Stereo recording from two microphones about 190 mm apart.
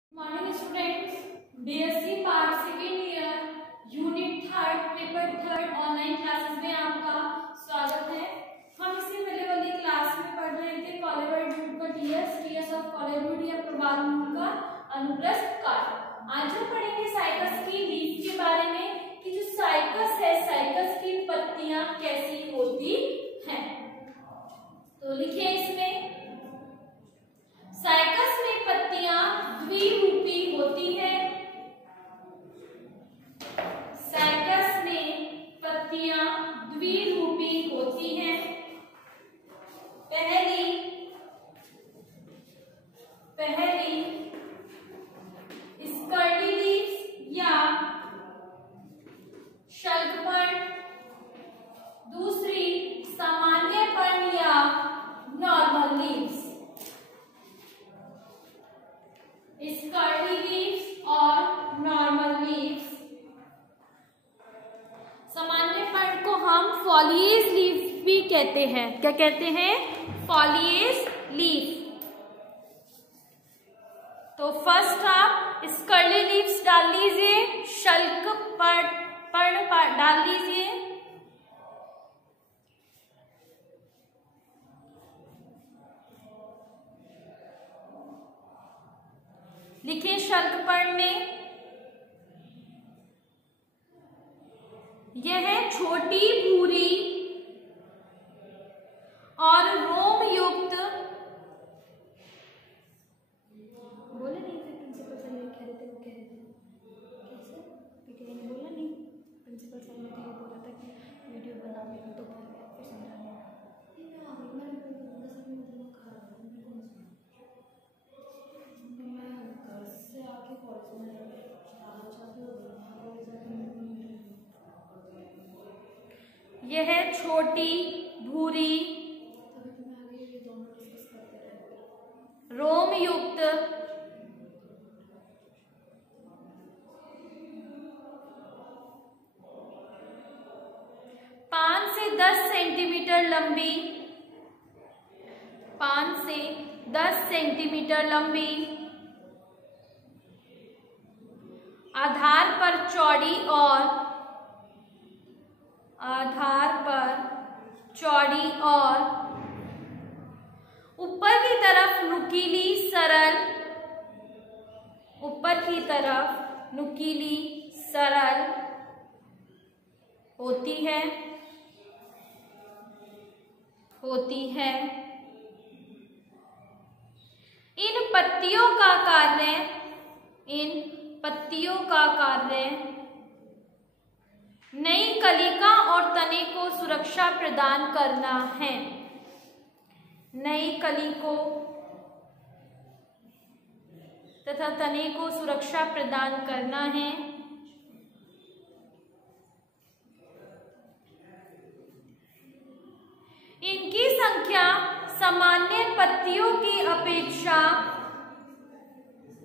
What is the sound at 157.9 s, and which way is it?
A woman's voice, 5° left (ahead or behind).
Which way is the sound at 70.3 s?
5° left (ahead or behind).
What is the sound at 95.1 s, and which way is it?
A woman's voice, 10° left (ahead or behind).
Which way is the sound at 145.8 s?
5° left (ahead or behind).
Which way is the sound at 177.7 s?
5° left (ahead or behind).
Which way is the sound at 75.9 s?
5° left (ahead or behind).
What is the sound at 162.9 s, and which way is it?
Mantra, 5° left (ahead or behind).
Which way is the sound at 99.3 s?
10° left (ahead or behind).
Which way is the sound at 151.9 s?
5° left (ahead or behind).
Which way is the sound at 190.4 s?
5° left (ahead or behind).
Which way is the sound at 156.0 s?
5° left (ahead or behind).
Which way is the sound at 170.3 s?
10° left (ahead or behind).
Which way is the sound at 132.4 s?
5° left (ahead or behind).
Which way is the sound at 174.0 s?
5° left (ahead or behind).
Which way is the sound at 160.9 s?
5° left (ahead or behind).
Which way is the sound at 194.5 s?
5° left (ahead or behind).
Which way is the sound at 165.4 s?
5° left (ahead or behind).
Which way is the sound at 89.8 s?
10° left (ahead or behind).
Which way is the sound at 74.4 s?
10° left (ahead or behind).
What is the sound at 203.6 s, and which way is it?
A woman's voice, 5° left (ahead or behind).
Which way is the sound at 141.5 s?
10° left (ahead or behind).